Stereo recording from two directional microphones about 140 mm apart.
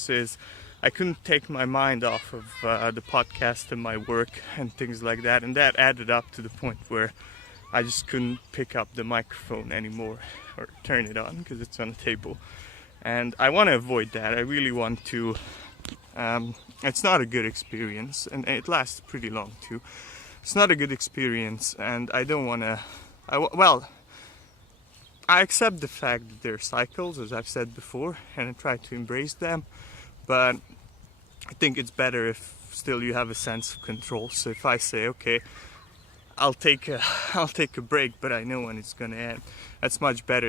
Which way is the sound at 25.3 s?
15° left (ahead or behind).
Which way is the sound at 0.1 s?
20° left (ahead or behind).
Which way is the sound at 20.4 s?
30° left (ahead or behind).